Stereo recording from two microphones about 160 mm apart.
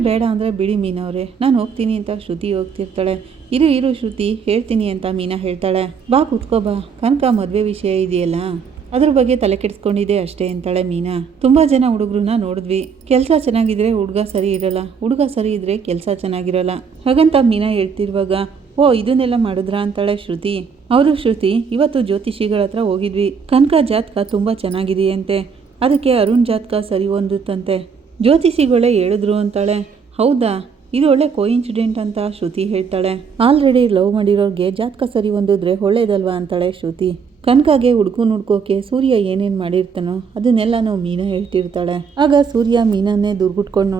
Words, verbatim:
ಬೇಡ ಅಂದರೆ ಬಿಡಿ ಮೀನವ್ರೆ, ನಾನು ಹೋಗ್ತೀನಿ ಅಂತ ಶ್ರುತಿ ಹೋಗ್ತಿರ್ತಾಳೆ. ಇರು ಇರು ಶ್ರುತಿ ಹೇಳ್ತೀನಿ ಅಂತ ಮೀನಾ ಹೇಳ್ತಾಳೆ. ಬಾ ಕೂತ್ಕೋ ಬಾ, ಕನಕ ಮದುವೆ ವಿಷಯ ಇದೆಯಲ್ಲ ಅದ್ರ ಬಗ್ಗೆ ತಲೆ ಕೆಡಿಸ್ಕೊಂಡಿದೆ ಅಷ್ಟೇ ಅಂತಾಳೆ ಮೀನಾ. ತುಂಬ ಜನ ಹುಡುಗರನ್ನ ನೋಡಿದ್ವಿ, ಕೆಲಸ ಚೆನ್ನಾಗಿದ್ರೆ ಹುಡುಗ ಸರಿ ಇರಲ್ಲ, ಹುಡುಗ ಸರಿ ಇದ್ರೆ ಕೆಲಸ ಚೆನ್ನಾಗಿರಲ್ಲ ಹಾಗಂತ ಮೀನಾ ಹೇಳ್ತಿರುವಾಗ ಓ ಇದನ್ನೆಲ್ಲ ಮಾಡಿದ್ರಾ ಅಂತಾಳೆ ಶ್ರುತಿ. ಹೌದು ಶ್ರುತಿ, ಇವತ್ತು ಜ್ಯೋತಿಷಿಗಳ ಹತ್ರ ಹೋಗಿದ್ವಿ, ಕನಕ ಜಾತಕ ತುಂಬ ಚೆನ್ನಾಗಿದೆಯಂತೆ, ಅದಕ್ಕೆ ಅರುಣ್ ಜಾತಕ ಸರಿ ಹೊಂದುತ್ತಂತೆ, ಜ್ಯೋತಿಷಿಗಳೇ ಹೇಳಿದ್ರು ಅಂತಾಳೆ. ಹೌದಾ, ಇದು ಒಳ್ಳೆ ಕೋಇನ್ಸಿಡೆಂಟ್ ಅಂತ ಶ್ರುತಿ ಹೇಳ್ತಾಳೆ. ಆಲ್ರೆಡಿ ಲವ್ ಮಾಡಿರೋರಿಗೆ ಜಾತಕ ಸರಿ ಹೊಂದಿದ್ರೆ ಒಳ್ಳೇದಲ್ವಾ ಅಂತಾಳೆ ಶ್ರುತಿ. ಕನಕಾಗೆ ಹುಡುಕು ನುಡ್ಕೋಕೆ ಸೂರ್ಯ ಏನೇನು ಮಾಡಿರ್ತಾನೋ ಅದನ್ನೆಲ್ಲನೂ ಮೀನಾ ಹೇಳ್ತಿರ್ತಾಳೆ. ಆಗ ಸೂರ್ಯ ಮೀನನ್ನೇ ದುರ್ಗುಟ್ಕೊಂಡು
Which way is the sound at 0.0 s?
35° right (ahead or behind).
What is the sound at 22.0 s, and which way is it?
Speech, 35° right (ahead or behind).